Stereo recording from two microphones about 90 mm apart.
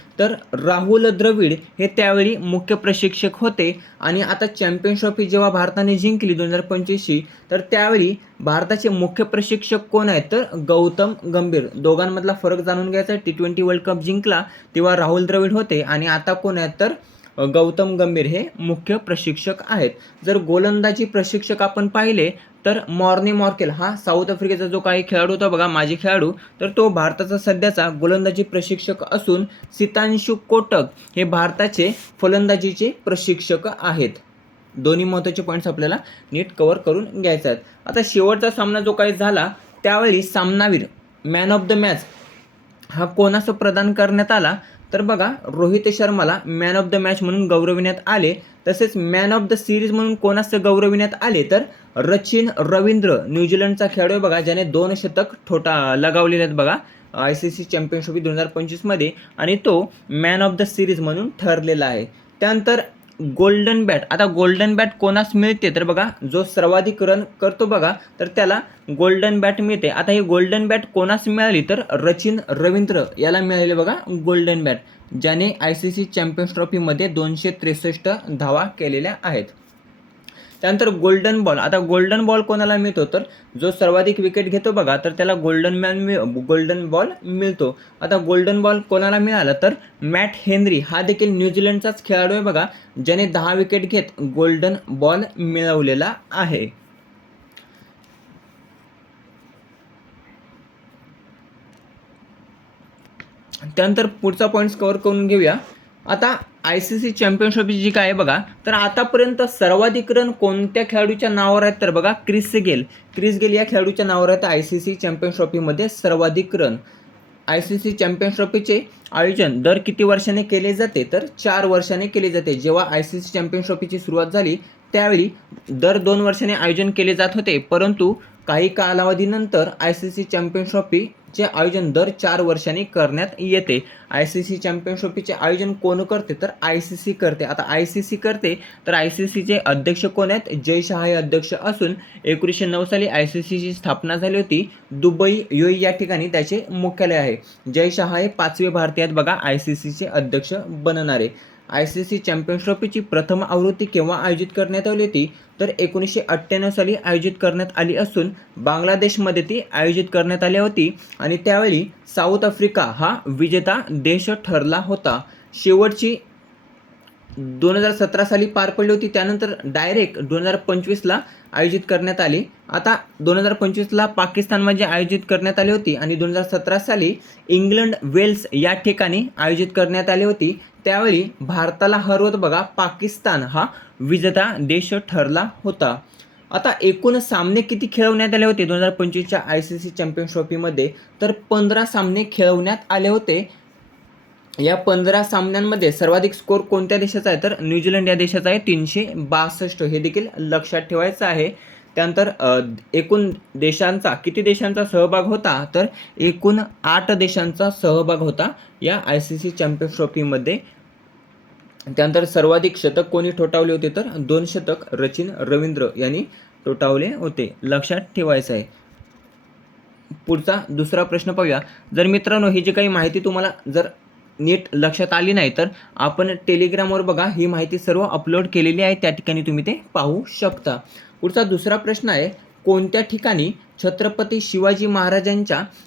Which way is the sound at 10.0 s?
40° left (ahead or behind).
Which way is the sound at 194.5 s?
55° left (ahead or behind).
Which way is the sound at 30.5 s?
15° left (ahead or behind).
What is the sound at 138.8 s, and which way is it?
Speech, 15° left (ahead or behind).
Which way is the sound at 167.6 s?
35° left (ahead or behind).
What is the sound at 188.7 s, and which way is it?
Speech, 20° left (ahead or behind).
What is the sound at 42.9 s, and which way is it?
Speech, 40° left (ahead or behind).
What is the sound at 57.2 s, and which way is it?
Speech, 40° left (ahead or behind).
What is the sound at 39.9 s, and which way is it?
Speech, 30° left (ahead or behind).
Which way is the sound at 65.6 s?
10° left (ahead or behind).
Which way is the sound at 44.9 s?
40° left (ahead or behind).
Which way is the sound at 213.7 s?
50° left (ahead or behind).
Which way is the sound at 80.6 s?
50° left (ahead or behind).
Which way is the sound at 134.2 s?
40° left (ahead or behind).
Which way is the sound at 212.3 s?
45° left (ahead or behind).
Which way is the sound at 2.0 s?
25° left (ahead or behind).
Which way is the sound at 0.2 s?
50° left (ahead or behind).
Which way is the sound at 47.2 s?
25° left (ahead or behind).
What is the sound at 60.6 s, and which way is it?
Speech, 35° left (ahead or behind).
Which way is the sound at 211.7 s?
40° left (ahead or behind).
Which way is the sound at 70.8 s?
15° left (ahead or behind).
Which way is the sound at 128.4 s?
35° left (ahead or behind).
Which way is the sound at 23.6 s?
35° left (ahead or behind).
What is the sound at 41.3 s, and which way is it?
A man's voice, 65° left (ahead or behind).